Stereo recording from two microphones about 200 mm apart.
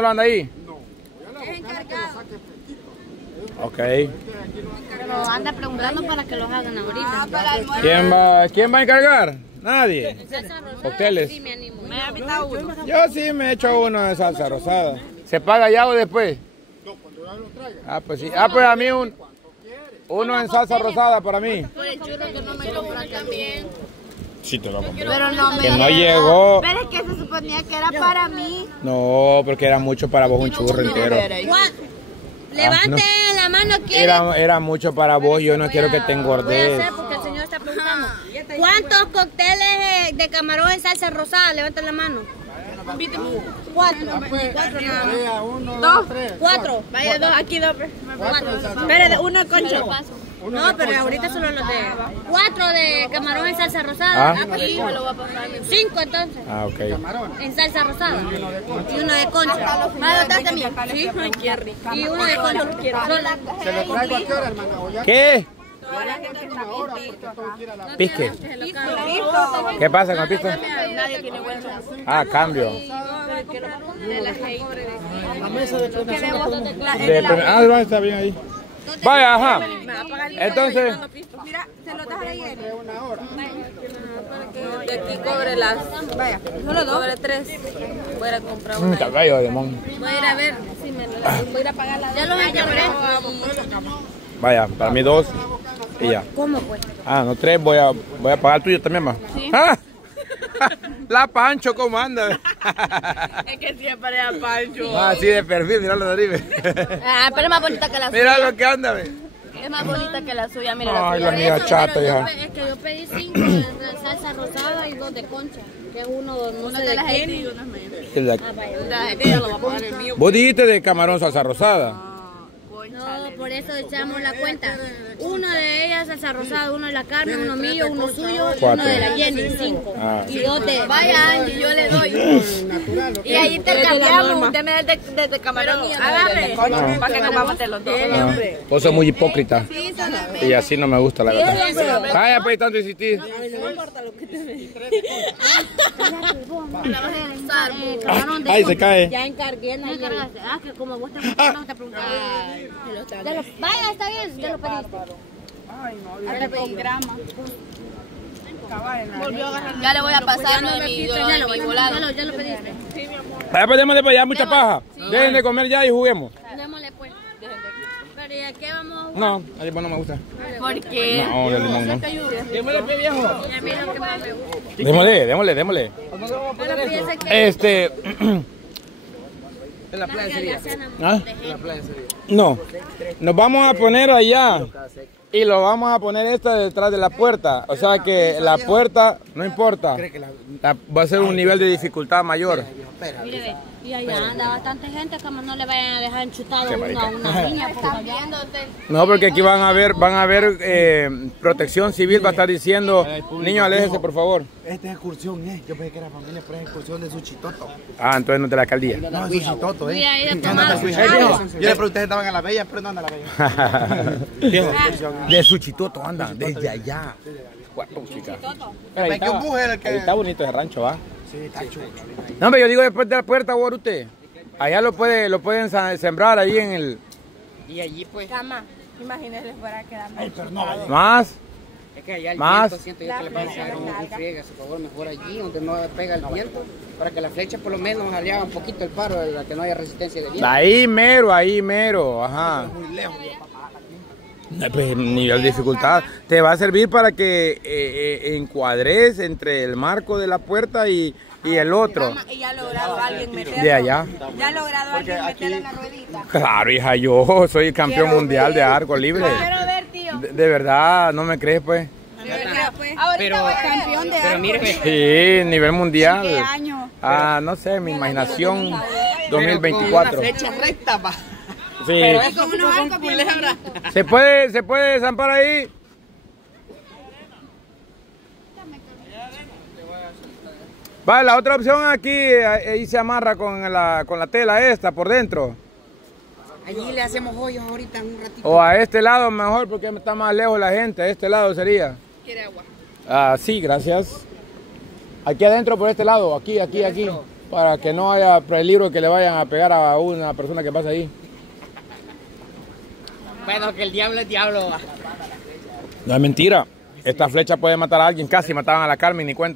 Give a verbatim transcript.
hablando ahí? No. Es encargado. Ok. Pero anda preguntando para que los hagan ahorita. Ah, para el ¿Quién va, ¿Quién va a encargar? Nadie. ¿Cócteles? Sí, me animo. Me ha invitado uno. Yo sí me he hecho uno de salsa rosada. ¿Se paga ya o después? No, cuando ya lo traigan. Ah, pues sí. Ah, pues a mí un... Uno en salsa rosada para mí. Por el churro que no me compran también. Sí te lo voy a comprar. Pero no me... Que no llegó. Pero es que se suponía que era para mí. No, porque era mucho para vos un churro entero. Levante ah, no. la mano. Era, era mucho para vos, yo no quiero que te engordes. Voy a hacer porque el señor está preguntando. ¿Cuántos cócteles de camarón en salsa rosada? Levanten la mano. Cuatro. Cuatro nada más. Dos. Cuatro. Vaya, dos. Aquí dos. Cuatro. Espere, uno concho. No, pero ahorita solo los de... Cuatro de camarón en salsa rosada. Ah. Aquí me lo voy a pasar. Cinco entonces. Ah, ok. En salsa rosada. Y uno de concha. ¿Más dotaste a mí? Sí. Ay, qué rico. Y uno de concha. ¿Se lo traigo a qué hora, hermana? ¿Qué? Pisque. ¿Qué pasa con el pisco? Nadie tiene vuelta. Ah, cambio. La mesa de premiación. Ah, está bien ahí. Vaya, ajá. Entonces. Mira, se lo das ahí. Una hora. De aquí cobre las. Vaya, solo dos. Cobre tres. Voy a ir a comprar una. Está bello, demon. Voy a ir a ver si me lo. Voy a ir a pagar la. Ya lo encargué. Vaya, para mí dos. Y ya. ¿Cómo pues? Ah, no tres, voy a, voy a pagar tuyo también más. Sí. ¿Ah? La Pancho, ¿cómo anda? Es que siempre era Pancho. Ah, así de perfil, miralo de arriba. Ah, pero es más bonita que la suya. Mira lo que anda, ve. Es más bonita que la suya, mira. Ay, la, la mía chata, hija. Es que yo pedí cinco de salsa rosada y dos de concha. Que es uno, no sé de quién y uno es medio. Ah, vaya. Lo va a pagar el mío. Vos dijiste de camarón salsa rosada. No, por eso echamos la cuenta. Uno de ellas salsa rosada, uno de la carne, uno mío, uno suyo, y uno de la Jenny, cinco. Ah. Y dos de... Vaya, Angie, yo le doy. Y ahí intercambiamos. Usted me da de, de, de camarón y agarre. Ah. Para que nos vamos de los dos. Ah. Vos sos muy hipócrita. Sí, solamente. Y así no me gusta, la verdad. Vaya, pues, tanto insistir. No, no importa lo que te Ay, se cae. Ya encargué, no encargaste. Ah, que como vos te preguntaste. Vaya, está bien, ya lo pediste. Ay, no, con grama. Volvió a agarrar. Ya le voy a pasar lo de mi, lo de mi volado. Ya lo pediste. Sí, mi amor. Ya pedimos después, ya mucha paja. Sí. Dejen de comer ya y juguemos. Démosle pues. Pero ¿y a qué vamos a jugar? No, el limón no me gusta. ¿Por qué? No, el limón no. Démosle pie viejo. Y a mí lo que más me gusta. Démosle, démosle, démosle. Este... ¿En la playa sería? ¿Ah? ¿En la playa sería? No, nos vamos a poner allá y lo vamos a poner esta detrás de la puerta. O sea que la puerta, no importa, la, va a ser un nivel de dificultad mayor. Mire, y allá anda bastante gente, como no le vayan a dejar enchutado a una, una niña. No, porque aquí van a ver, van a ver eh, protección civil, va a estar diciendo, niño, aléjese por favor. Esta es excursión, ¿eh? Yo pensé que era familia, pero es excursión de Suchitoto. Ah, entonces no es de la alcaldía. No, es Suchitoto, ¿eh? Yo le pregunté si estaban a la Bella, pero no anda a la Bella. De Suchitoto anda, desde allá. Está bonito ese rancho, ¿va? Sí, está chulo. No, pero yo digo después de la puerta, por usted. Allá lo puede, lo pueden sembrar ahí en el... Y allí pues... Cama, imagínense fuera a quedar más. ¿Más? Es que allá el ¿Más? viento siento yo que le va a echar un, un friegue, por favor, mejor allí donde no pega el viento, para que la flecha por lo menos aliaba un poquito el paro, para que no haya resistencia de viento. Ahí mero, ahí mero, ajá. Muy lejos, pues, nivel de dificultad. Te va a servir para que eh, eh, encuadres entre el marco de la puerta y, y el otro. Y ya ha logrado alguien meterlo. De allá. Ya ha logrado alguien meterlo en la ruedita. Claro, hija, yo soy campeón Quiero mundial ver. de arco libre. Quiero ver, tío. De, de verdad, ¿no me crees, pues? Pero, campeón de pero mire, sí, nivel mundial. ¿En qué año? Ah, no sé, mi imaginación dos mil veinticuatro. Flecha recta, pa. Sí. Pero es como unos arcos bien bonitos. ¿Se puede, se puede zampar ahí? Vale, la otra opción aquí, ahí se amarra con la, con la tela esta por dentro. Allí le hacemos hoyos ahorita un ratito. O a este lado mejor porque está más lejos la gente, a este lado sería. ¿Quiere agua? Ah, sí, gracias. Aquí adentro por este lado, aquí, aquí, aquí. Para que no haya peligro que le vayan a pegar a una persona que pasa ahí. Bueno, que el diablo es diablo. No es mentira. Esta flecha puede matar a alguien. Casi mataban a la Carmen, ni cuenta.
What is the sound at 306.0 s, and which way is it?
Speech, 40° left (ahead or behind).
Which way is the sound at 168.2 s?
60° left (ahead or behind).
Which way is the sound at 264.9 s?
5° left (ahead or behind).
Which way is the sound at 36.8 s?
45° right (ahead or behind).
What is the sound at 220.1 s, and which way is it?
Speech, 30° left (ahead or behind).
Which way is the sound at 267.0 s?
10° left (ahead or behind).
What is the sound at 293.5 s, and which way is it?
Speech, 25° left (ahead or behind).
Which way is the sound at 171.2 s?
40° left (ahead or behind).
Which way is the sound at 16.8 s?
25° right (ahead or behind).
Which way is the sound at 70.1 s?
60° left (ahead or behind).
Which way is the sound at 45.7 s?
15° left (ahead or behind).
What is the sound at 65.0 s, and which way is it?
Speech, 20° left (ahead or behind).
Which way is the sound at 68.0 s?
25° left (ahead or behind).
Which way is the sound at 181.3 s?
65° left (ahead or behind).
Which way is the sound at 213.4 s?
20° left (ahead or behind).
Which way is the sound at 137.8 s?
65° left (ahead or behind).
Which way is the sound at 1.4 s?
60° left (ahead or behind).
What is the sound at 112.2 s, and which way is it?
A woman's voice, 60° left (ahead or behind).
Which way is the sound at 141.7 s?
25° left (ahead or behind).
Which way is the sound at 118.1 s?
30° left (ahead or behind).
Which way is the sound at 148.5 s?
35° left (ahead or behind).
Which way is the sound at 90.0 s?
60° left (ahead or behind).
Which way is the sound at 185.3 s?
5° left (ahead or behind).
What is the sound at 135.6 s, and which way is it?
Speech, 65° left (ahead or behind).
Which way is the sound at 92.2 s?
65° left (ahead or behind).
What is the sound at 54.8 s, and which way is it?
Speech, 5° left (ahead or behind).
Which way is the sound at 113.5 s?
20° left (ahead or behind).